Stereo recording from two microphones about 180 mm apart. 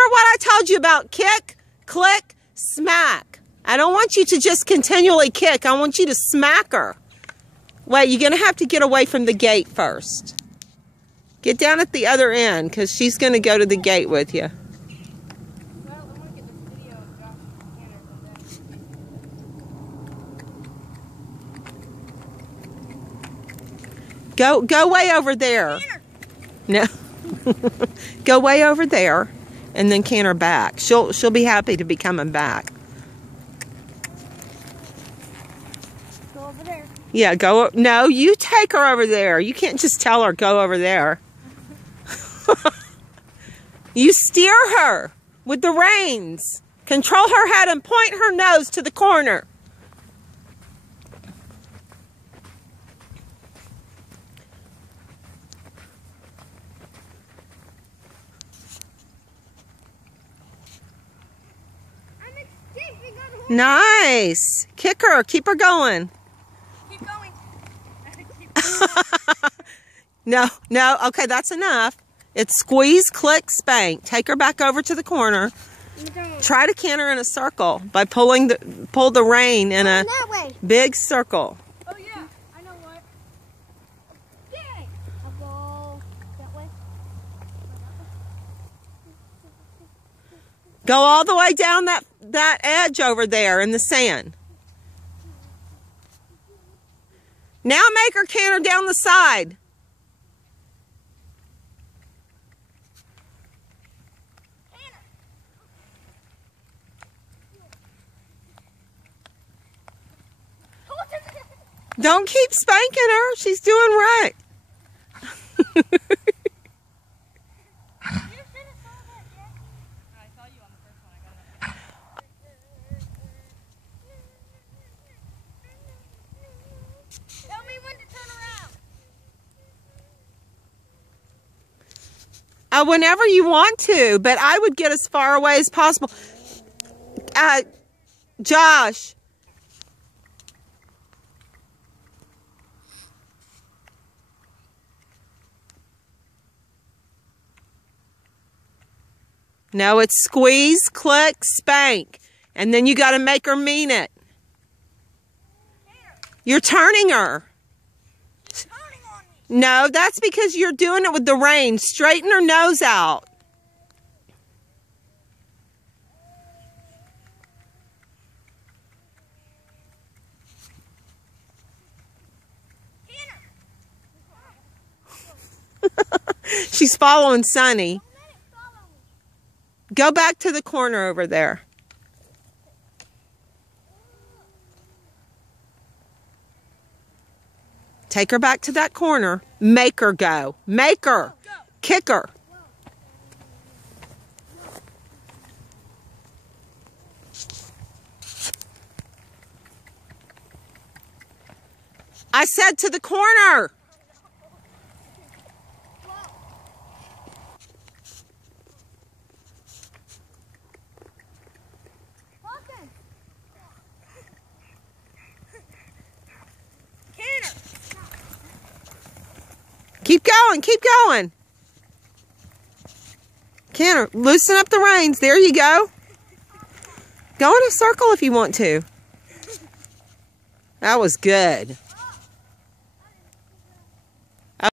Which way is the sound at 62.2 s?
55° left (ahead or behind).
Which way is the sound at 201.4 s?
Centre (ahead or behind).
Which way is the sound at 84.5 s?
45° right (ahead or behind).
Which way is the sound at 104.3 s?
5° right (ahead or behind).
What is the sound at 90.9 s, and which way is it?
Speech, 5° left (ahead or behind).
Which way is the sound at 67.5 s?
40° left (ahead or behind).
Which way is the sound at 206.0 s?
40° left (ahead or behind).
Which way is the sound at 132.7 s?
5° right (ahead or behind).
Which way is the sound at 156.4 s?
Centre (ahead or behind).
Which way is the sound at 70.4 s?
Centre (ahead or behind).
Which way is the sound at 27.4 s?
15° left (ahead or behind).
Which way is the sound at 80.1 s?
15° left (ahead or behind).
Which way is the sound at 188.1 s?
Centre (ahead or behind).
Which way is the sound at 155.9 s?
Centre (ahead or behind).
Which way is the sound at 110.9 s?
5° right (ahead or behind).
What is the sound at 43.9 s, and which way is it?
A woman's voice, 5° left (ahead or behind).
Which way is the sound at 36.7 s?
Centre (ahead or behind).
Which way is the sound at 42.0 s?
Centre (ahead or behind).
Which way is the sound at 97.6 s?
5° left (ahead or behind).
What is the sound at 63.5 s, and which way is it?
Speech, centre (ahead or behind).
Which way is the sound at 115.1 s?
Centre (ahead or behind).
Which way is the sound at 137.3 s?
Centre (ahead or behind).